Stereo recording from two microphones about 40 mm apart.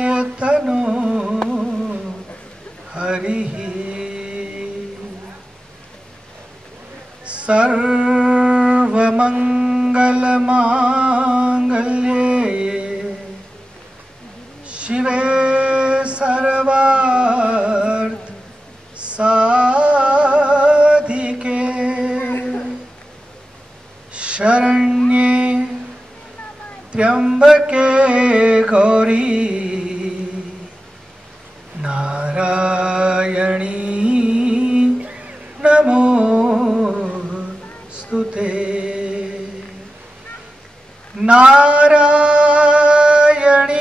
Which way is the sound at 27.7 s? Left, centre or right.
Right.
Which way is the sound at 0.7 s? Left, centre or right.
Centre.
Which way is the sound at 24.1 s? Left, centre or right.
Right.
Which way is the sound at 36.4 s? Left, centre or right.
Centre.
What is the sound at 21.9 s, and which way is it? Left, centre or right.
Humming, right.